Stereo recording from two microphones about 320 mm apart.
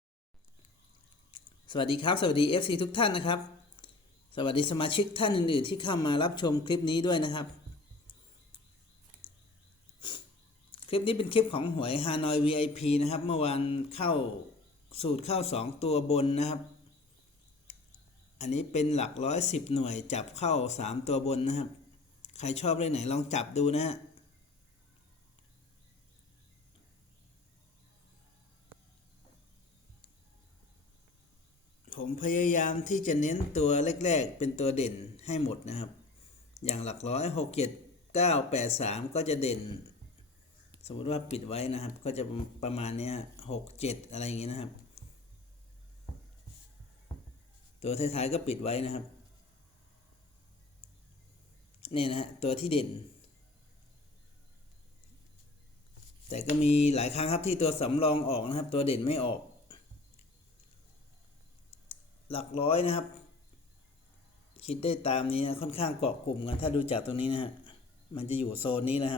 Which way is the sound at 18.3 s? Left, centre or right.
Left.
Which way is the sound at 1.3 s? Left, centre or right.
Centre.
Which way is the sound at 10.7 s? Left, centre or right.
Centre.